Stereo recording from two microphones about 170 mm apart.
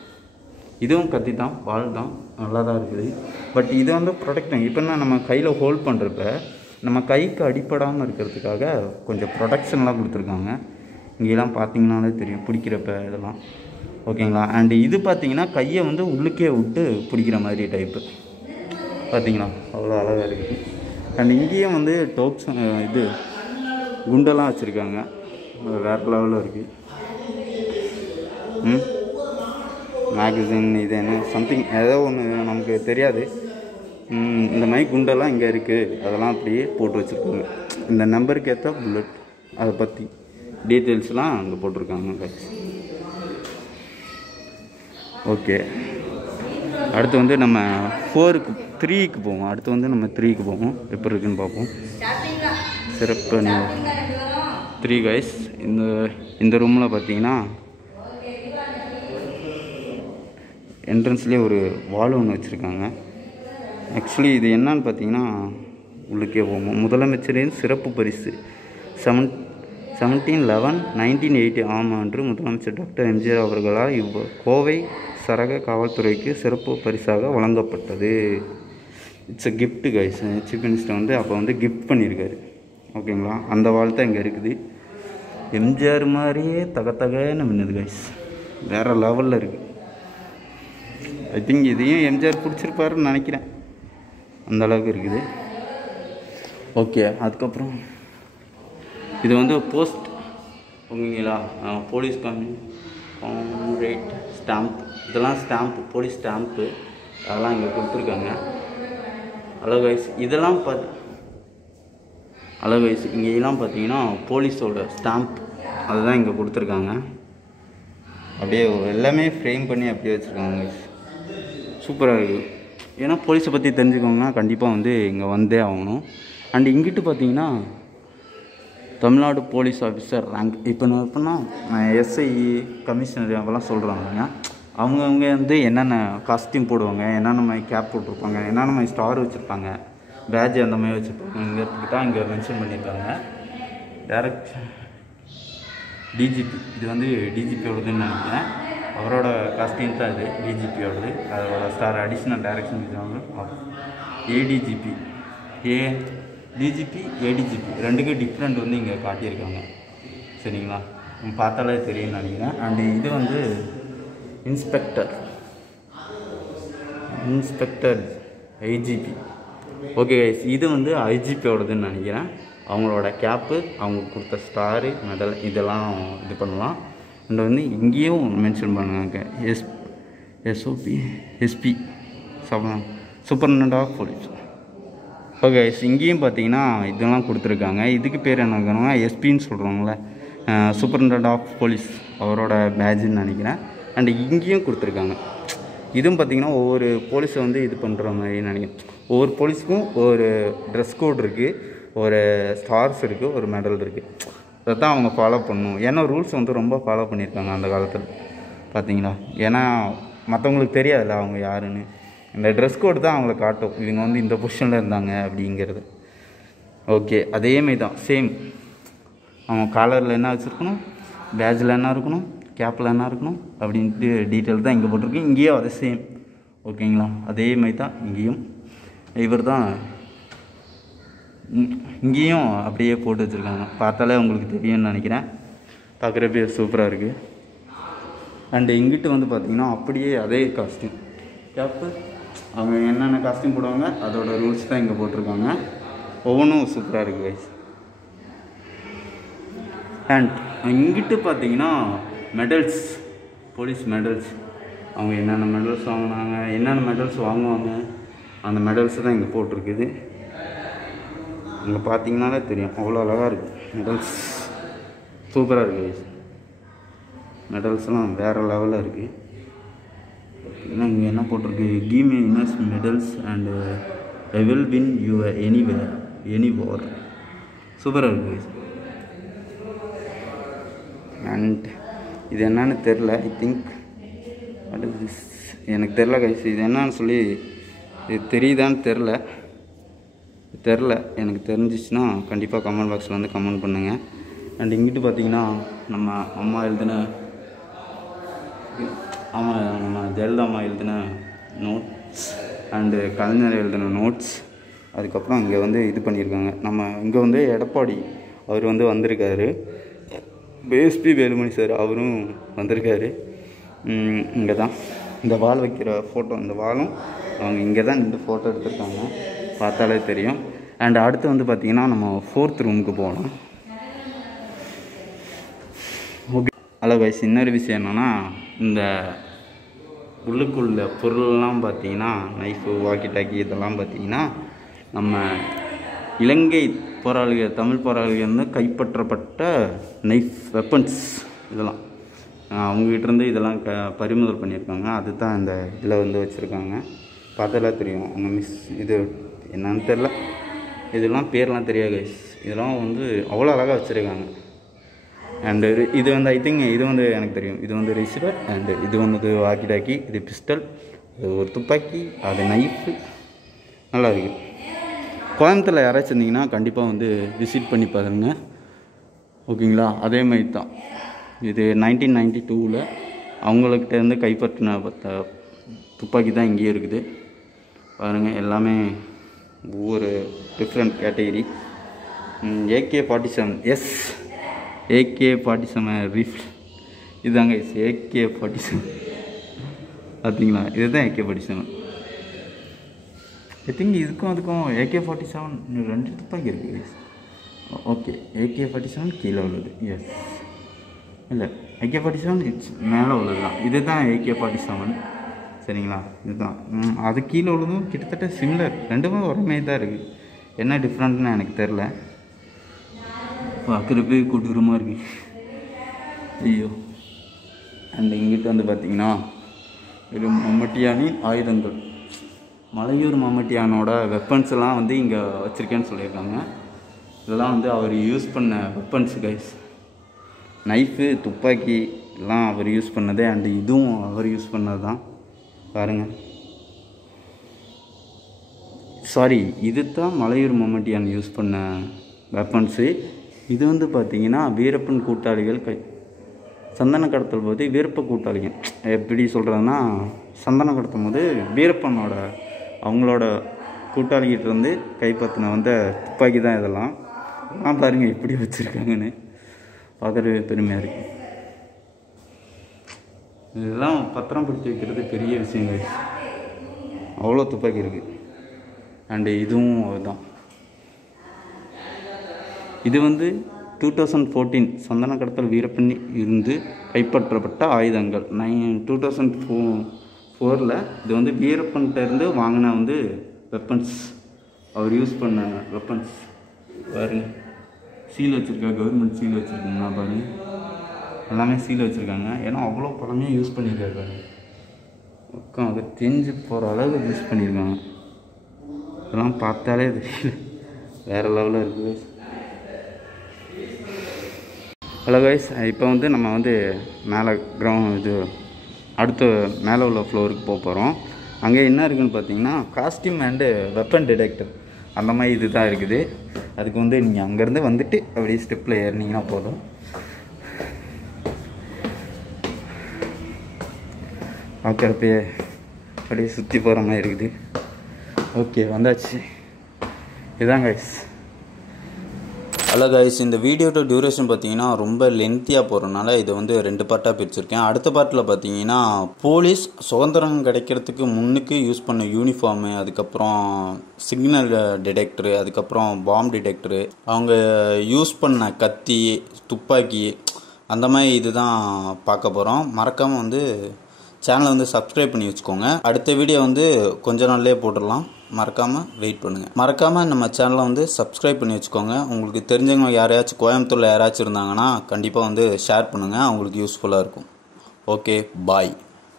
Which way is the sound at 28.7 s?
15° left (ahead or behind).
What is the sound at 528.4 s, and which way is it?
Speech, 20° right (ahead or behind).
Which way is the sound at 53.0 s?
10° left (ahead or behind).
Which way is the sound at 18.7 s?
Centre (ahead or behind).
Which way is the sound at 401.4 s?
10° left (ahead or behind).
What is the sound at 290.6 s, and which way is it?
A man's voice, 5° left (ahead or behind).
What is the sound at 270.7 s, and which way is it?
A man's voice, centre (ahead or behind).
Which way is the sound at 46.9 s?
5° left (ahead or behind).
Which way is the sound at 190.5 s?
Centre (ahead or behind).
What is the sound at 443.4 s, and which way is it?
A man's voice, 25° left (ahead or behind).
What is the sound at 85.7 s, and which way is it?
A man's voice, 15° left (ahead or behind).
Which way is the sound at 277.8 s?
Centre (ahead or behind).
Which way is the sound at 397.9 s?
20° left (ahead or behind).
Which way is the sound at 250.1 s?
5° left (ahead or behind).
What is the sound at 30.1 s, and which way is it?
A man's voice, 5° left (ahead or behind).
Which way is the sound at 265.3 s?
Centre (ahead or behind).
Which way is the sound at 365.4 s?
5° right (ahead or behind).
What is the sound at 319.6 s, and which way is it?
A man's voice, 10° left (ahead or behind).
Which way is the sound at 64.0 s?
10° left (ahead or behind).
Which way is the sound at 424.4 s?
15° left (ahead or behind).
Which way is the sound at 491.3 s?
15° left (ahead or behind).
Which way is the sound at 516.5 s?
35° left (ahead or behind).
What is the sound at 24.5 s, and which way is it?
A man's voice, 10° left (ahead or behind).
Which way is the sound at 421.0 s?
15° left (ahead or behind).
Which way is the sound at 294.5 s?
30° left (ahead or behind).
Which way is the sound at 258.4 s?
Centre (ahead or behind).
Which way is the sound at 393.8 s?
5° left (ahead or behind).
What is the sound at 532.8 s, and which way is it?
Speech, 30° left (ahead or behind).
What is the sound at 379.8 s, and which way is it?
A man's voice, centre (ahead or behind).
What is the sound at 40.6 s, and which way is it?
A man's voice, 5° left (ahead or behind).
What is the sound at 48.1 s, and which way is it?
A man's voice, 20° right (ahead or behind).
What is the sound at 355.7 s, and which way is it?
A man's voice, 5° right (ahead or behind).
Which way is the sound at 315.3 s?
25° left (ahead or behind).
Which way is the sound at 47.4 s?
5° left (ahead or behind).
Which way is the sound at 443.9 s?
15° left (ahead or behind).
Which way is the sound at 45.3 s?
10° left (ahead or behind).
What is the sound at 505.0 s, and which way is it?
A man's voice, 5° left (ahead or behind).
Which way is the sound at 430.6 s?
5° left (ahead or behind).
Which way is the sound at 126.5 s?
10° left (ahead or behind).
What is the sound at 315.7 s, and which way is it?
A man's voice, centre (ahead or behind).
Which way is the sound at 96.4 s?
25° left (ahead or behind).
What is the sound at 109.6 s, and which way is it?
A man's voice, 5° left (ahead or behind).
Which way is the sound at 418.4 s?
20° left (ahead or behind).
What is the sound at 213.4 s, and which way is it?
A man's voice, 10° left (ahead or behind).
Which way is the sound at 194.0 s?
Centre (ahead or behind).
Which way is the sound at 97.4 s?
10° left (ahead or behind).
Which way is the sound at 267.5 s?
5° left (ahead or behind).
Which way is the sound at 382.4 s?
5° left (ahead or behind).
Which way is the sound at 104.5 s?
Centre (ahead or behind).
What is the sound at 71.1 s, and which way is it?
A man's voice, 10° left (ahead or behind).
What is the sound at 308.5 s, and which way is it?
A man's voice, 10° left (ahead or behind).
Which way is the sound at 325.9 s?
20° left (ahead or behind).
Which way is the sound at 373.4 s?
5° right (ahead or behind).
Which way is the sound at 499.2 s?
5° left (ahead or behind).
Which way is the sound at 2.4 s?
10° left (ahead or behind).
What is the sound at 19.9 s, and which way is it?
A man's voice, 10° left (ahead or behind).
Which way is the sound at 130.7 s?
20° left (ahead or behind).